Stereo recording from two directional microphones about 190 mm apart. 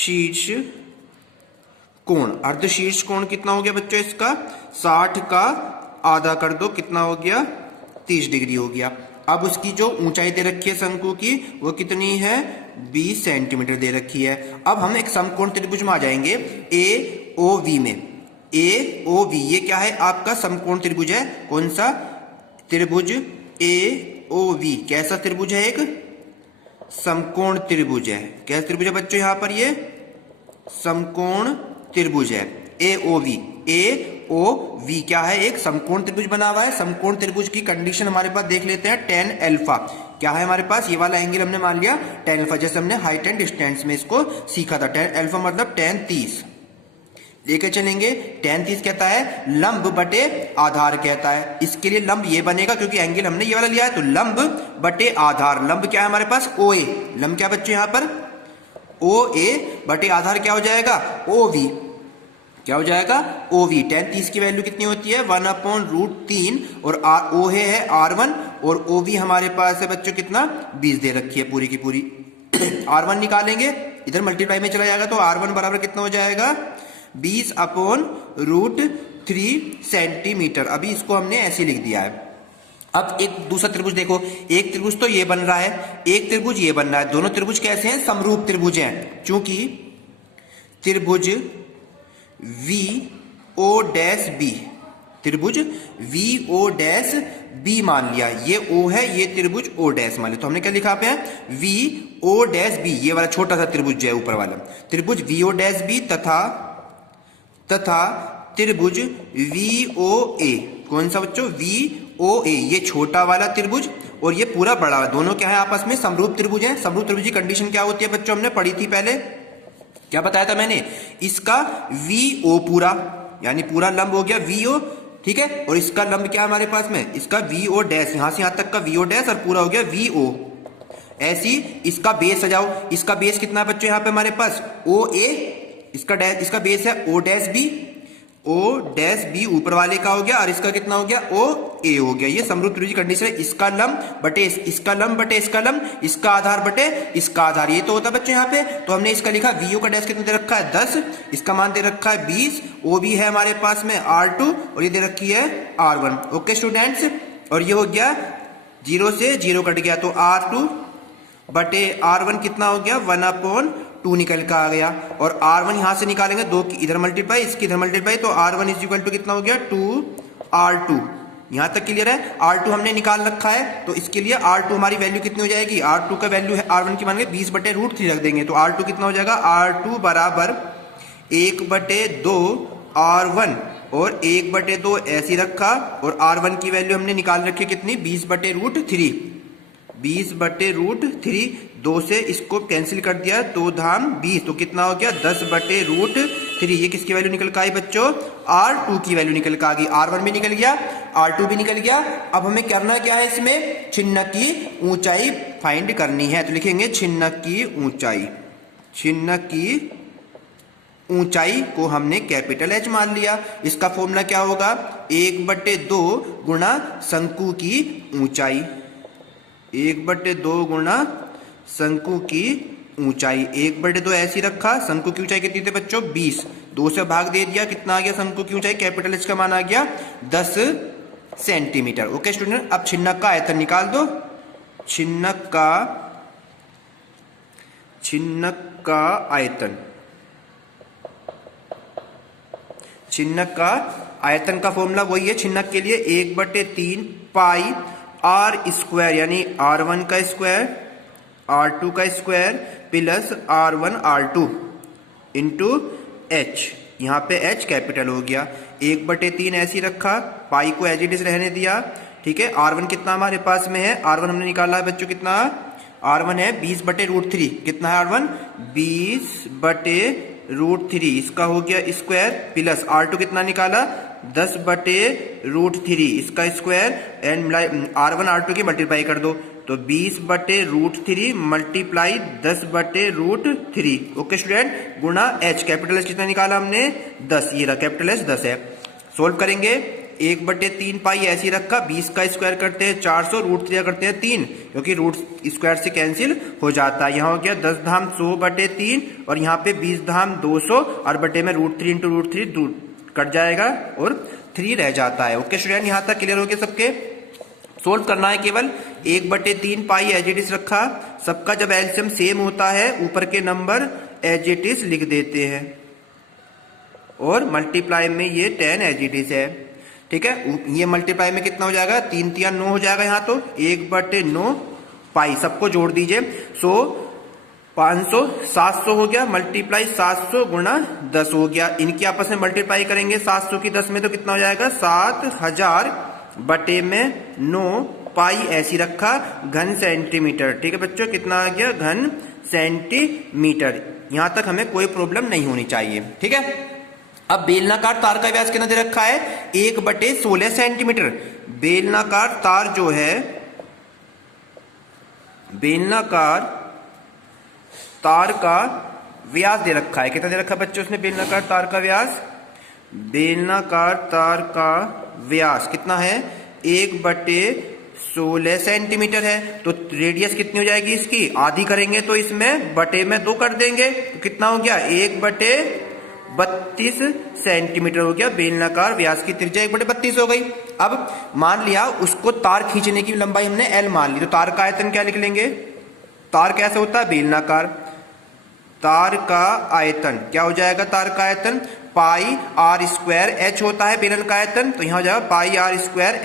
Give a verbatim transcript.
शीर्ष कोण। अर्धशीर्ष कोण कितना हो गया बच्चों इसका, साठ का आधा कर दो कितना हो गया, तीस डिग्री हो गया। अब उसकी जो ऊंचाई दे रखी है शंकु की वो कितनी है, बीस सेंटीमीटर दे रखी है। अब हम एक समकोण त्रिभुज में आ जाएंगे, ए ओ वी में। ए ओ वी ये क्या है आपका समकोण त्रिभुज है। कौन सा त्रिभुज, ए ओ वी कैसा त्रिभुज है, एक समकोण त्रिभुज है। कैसा त्रिभुज है बच्चों, यहां पर ये समकोण त्रिभुज है ए ओ वी। ए ओ वी क्या है, एक समकोण त्रिभुज बना हुआ है। समकोण त्रिभुज की कंडीशन हमारे पास देख लेते हैं, टेन अल्फा क्या है हमारे पास, ये वाला एंगल हमने मान लिया टेन अल्फा, जैसे हमने हाइट एंड डिस्टेंस में इसको सीखा था। टेन अल्फा मतलब टेन तीस लेकर चलेंगे। टेन तीस कहता है लंब बटे आधार कहता है। इसके लिए लंब ये बनेगा क्योंकि एंगल हमने ये वाला लिया है, तो लंब बटे आधार। लंब क्या है हमारे पास, ओ ए। लंब क्या बच्चों यहाँ पर, ओ ए बटे आधार क्या हो जाएगा, ओ वी। क्या हो जाएगा, ओ वी। टेन तीस की वैल्यू कितनी होती है, वन अपॉन रूट तीन, और आर ओ है आर वन, और ओ वी हमारे पास है बच्चों कितना, बीस दे रखी है पूरी की पूरी। आर वन निकालेंगे, इधर मल्टीप्लाई में चला जाएगा, तो आर वन बराबर कितना हो जाएगा, बीस अपॉन रूट थ्री सेंटीमीटर। अभी इसको हमने ऐसे लिख दिया है। अब एक दूसरा त्रिभुज देखो, एक त्रिभुज तो ये बन रहा है, एक त्रिभुज ये बन रहा है। दोनों त्रिभुज कैसे हैं, समरूप त्रिभुज हैं। चूंकि त्रिभुज वी ओ डैश बी, त्रिभुज वी ओ डैश बी मान लिया, ये ओ है, ये त्रिभुज ओ डैश मान लिया, तो हमने क्या लिखा पे है, वी ओ डैश बी। ये वाला छोटा सा त्रिभुज जो है ऊपर वाला त्रिभुज वी ओ डैश बी तथा तथा त्रिभुज वी ओ ए। कौन सा बच्चों, वी ओ ए, ये छोटा वाला त्रिभुज और ये पूरा बड़ा वाला, दोनों क्या है आपस में समरूप त्रिभुज है। समरूप त्रिभुज की कंडीशन क्या होती है बच्चों, हमने पढ़ी थी पहले, क्या बताया था मैंने, इसका वी ओ पूरा यानी पूरा लंब हो गया वी ओ, ठीक है, और इसका लंब क्या हमारे पास में, इसका वी ओ डैश, यहां से यहां तक का वी ओ डैश और पूरा हो गया वी ओ। ऐसी इसका बेस सजाओ, इसका बेस कितना बच्चों यहाँ पे हमारे पास, ओ ए, इसका डैश, इसका बेस है O dash B, O dash B ऊपर वाले का हो गया, और इसका कितना हो गया, ओ ए हो गया। ये समरूप त्रिभुज की कंडीशन है, इसका लंब बटे इसका लंब बटे इसका लंब, इसका आधार बटे इसका आधार, ये तो होता है बच्चों यहाँ पे। तो हमने इसका लिखा वी ओ का डैश कितना दे रखा है, दस, इसका मान दे रखा है बीस, ओ बी है हमारे पास में आर टू, और ये दे रखी है आर वन। ओके स्टूडेंट्स, और ये हो गया जीरो से जीरो कट गया, तो आर टू बटे आर वन कितना हो गया, वन अपॉन टू निकल का आ गया, और आर वन यहां से निकालेंगे, दो की इधर मल्टीप्लाई, इसकी इधर मल्टीप्लाई, तो are one is equal to कितना हो गया, टू आर टू। यहां तक क्लियर है, आर टू हमने निकाल रखा है, तो इसके लिए आर टू हमारी वैल्यू कितनी हो जाएगी, आर टू का वैल्यू है आर वन की मानेंगे बीस बटे रूट थ्री रख देंगे, तो आर टू कितना हो जाएगा, आर टू बराबर एक बटे दो आर वन, और एक बटे दो ऐसी रखा, और आर वन की वैल्यू हमने निकाल रखी कितनी, बीस बटे रूट थ्री, बीस बटे रूट थ्री, दो से इसको कैंसिल कर दिया, दो धाम बीस, तो कितना हो गया, दस बटे रूट थ्री। ये किसकी वैल्यू निकल का आई बच्चों, आर टू की वैल्यू निकल का आ गई। आर वन भी निकल गया, आर टू भी निकल गया। अब हमें करना क्या है, इसमें छिन्नक की ऊंचाई फाइंड करनी है, तो लिखेंगे छिन्नक की ऊंचाई, छिन्नक की ऊंचाई को हमने कैपिटल एच मान लिया। इसका फॉर्मूला क्या होगा, एक बटे दो गुणा शंकु की ऊंचाई, एक बटे दो गुणा शंकु की ऊंचाई, एक बटे दो ऐसी रखा। शंकु की ऊंचाई कितनी थी बच्चों, बीस, दो से भाग दे दिया, कितना आ गया शंकु की ऊंचाई, कैपिटल एच का मान आ गया दस सेंटीमीटर। ओके स्टूडेंट, अब छिन्नक का आयतन निकाल दो। छिन्नक का छिन्नक का आयतन छिन्नक का आयतन का फॉर्मूला वही है छिन्नक के लिए, एक बटे तीन पाई आर स्क्वायर यानी आर वन का स्क्वायर आर टू का square plus are one are two into H. यहाँ पे एच कैपिटल हो गया, एक बटे तीन ऐसी रखा, पाई को एज इट इज रहने दिया। ठीक है, आर वन कितना हमारे पास में है, आर वन हमने निकाला है बच्चों, कितना आर वन है बीस बटे रूट थ्री, कितना है आर वन बीस बटे रूट थ्री, इसका हो गया स्क्वायर प्लस आर टू कितना निकाला दस बटे रूट थ्री, इसका square and are one are to की मल्टीप्लाई कर दो तो बीस बटे रूट थ्री मल्टीप्लाई दस बटे रूट थ्री। ओके स्टूडेंट, गुणा एच, कैपिटल एच कितना निकाला हमने दस, ये रहा कैपिटल एच दस है। सोल्व करेंगे, एक बटे तीन पाई ऐसी रखा, बीस का स्क्वायर करते हैं चार सौ, रूट थ्री करते हैं तीन, क्योंकि रूट स्क्वायर से कैंसिल हो जाता है। यहाँ हो गया दस धाम सौ बटे तीन और यहाँ पे बीस धाम दो सौ और बटे में root three into root three cut जाएगा और थ्री रह जाता है। ओके स्टूडेंट, यहाँ तक क्लियर हो गया सबके। सोल्व करना है केवल, एक बटे तीन पाई एज इट इज रखा, सबका जब एलसीएम सेम होता है ऊपर के नंबर एज इट इज लिख देते हैं और मल्टीप्लाई में ये टेन एज इट इज है। ठीक है, ये मल्टीप्लाई में कितना हो जाएगा, तीन तिया नौ हो जाएगा, यहाँ तो एक बटे नौ पाई, सबको जोड़ दीजिए। सो पांच सौ सात सौ हो गया, मल्टीप्लाई सात सौ गुणा दस हो गया, इनकी आपस में मल्टीप्लाई करेंगे सात सौ की दस में तो कितना हो जाएगा सात हजार बटे में नौ पाई ऐसी रखा घन सेंटीमीटर। ठीक है बच्चों, कितना आ गया घन सेंटीमीटर। यहां तक हमें कोई प्रॉब्लम नहीं होनी चाहिए। ठीक है, अब बेलनाकार तार का व्यास कितना दे रखा है, एक बटे सोलह सेंटीमीटर। बेलनाकार तार जो है, बेलनाकार तार का व्यास दे रखा है, कितना दे रखा है बच्चों उसने बेलनाकार तार का व्यास, बेलनाकार तार का व्यास कितना है, एक बटे सोलह सेंटीमीटर है। तो रेडियस कितनी हो जाएगी इसकी, आधी करेंगे तो इसमें बटे में दो कर देंगे तो कितना हो गया, एक बटे बत्तीस सेंटीमीटर हो गया। बेलनाकार व्यास की त्रिज्या एक बटे बत्तीस हो गई। अब मान लिया उसको तार खींचने की लंबाई हमने एल मान ली, तो तार का आयतन क्या लिख लेंगे, तार कैसे होता है बेलनाकार, तार का आयतन क्या हो जाएगा, तार का आयतन पाई आर स्क्वायर एच होता है बेलन का आयतन, तो यहां हो जाएगा पाई आर स्क्वायर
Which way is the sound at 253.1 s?
10° left (ahead or behind).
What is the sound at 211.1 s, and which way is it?
A man's voice, 20° left (ahead or behind).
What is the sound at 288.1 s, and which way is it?
Mantra, 10° left (ahead or behind).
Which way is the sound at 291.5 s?
10° left (ahead or behind).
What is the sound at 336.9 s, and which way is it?
A man's voice, 10° left (ahead or behind).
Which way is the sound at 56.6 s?
25° left (ahead or behind).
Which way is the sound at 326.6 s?
10° left (ahead or behind).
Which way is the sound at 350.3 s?
15° left (ahead or behind).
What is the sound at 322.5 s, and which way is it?
A man's voice, 15° left (ahead or behind).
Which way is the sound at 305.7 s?
5° left (ahead or behind).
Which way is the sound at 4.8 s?
20° left (ahead or behind).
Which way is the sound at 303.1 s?
10° left (ahead or behind).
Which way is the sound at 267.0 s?
Centre (ahead or behind).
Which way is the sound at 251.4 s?
10° left (ahead or behind).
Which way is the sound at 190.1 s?
15° left (ahead or behind).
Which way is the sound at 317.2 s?
10° left (ahead or behind).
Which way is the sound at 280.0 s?
10° left (ahead or behind).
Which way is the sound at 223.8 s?
15° left (ahead or behind).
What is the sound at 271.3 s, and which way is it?
A man's voice, 10° left (ahead or behind).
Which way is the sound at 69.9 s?
20° left (ahead or behind).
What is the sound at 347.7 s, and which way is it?
A man's voice, 20° left (ahead or behind).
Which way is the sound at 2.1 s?
25° left (ahead or behind).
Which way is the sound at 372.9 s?
10° left (ahead or behind).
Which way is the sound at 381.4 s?
20° left (ahead or behind).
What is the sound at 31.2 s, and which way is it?
A man's voice, 15° left (ahead or behind).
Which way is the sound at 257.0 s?
10° left (ahead or behind).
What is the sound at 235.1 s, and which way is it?
A man's voice, 15° left (ahead or behind).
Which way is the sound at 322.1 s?
Centre (ahead or behind).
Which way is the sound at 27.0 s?
20° left (ahead or behind).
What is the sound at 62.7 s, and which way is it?
A man's voice, 20° left (ahead or behind).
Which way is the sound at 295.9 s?
10° left (ahead or behind).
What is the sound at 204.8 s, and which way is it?
A man's voice, 25° left (ahead or behind).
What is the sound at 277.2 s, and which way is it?
A man's voice, 10° left (ahead or behind).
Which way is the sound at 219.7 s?
15° left (ahead or behind).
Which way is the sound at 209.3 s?
15° left (ahead or behind).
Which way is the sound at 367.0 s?
10° left (ahead or behind).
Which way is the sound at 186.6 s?
15° left (ahead or behind).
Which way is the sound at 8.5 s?
25° left (ahead or behind).